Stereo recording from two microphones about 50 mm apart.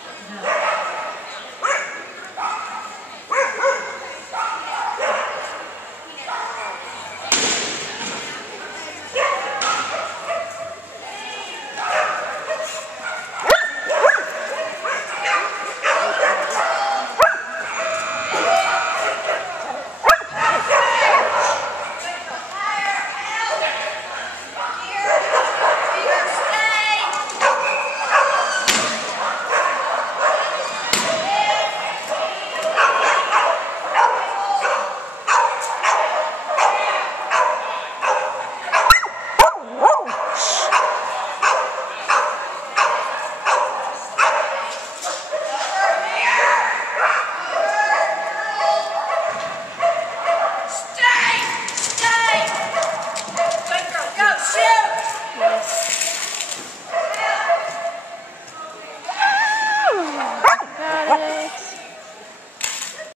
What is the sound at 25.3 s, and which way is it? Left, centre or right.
Bow-wow, right.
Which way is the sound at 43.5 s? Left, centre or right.
Centre.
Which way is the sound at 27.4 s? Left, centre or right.
Centre.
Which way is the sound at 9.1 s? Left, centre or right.
Right.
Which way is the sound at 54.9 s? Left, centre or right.
Right.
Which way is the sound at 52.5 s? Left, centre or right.
Centre.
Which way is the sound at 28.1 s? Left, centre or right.
Centre.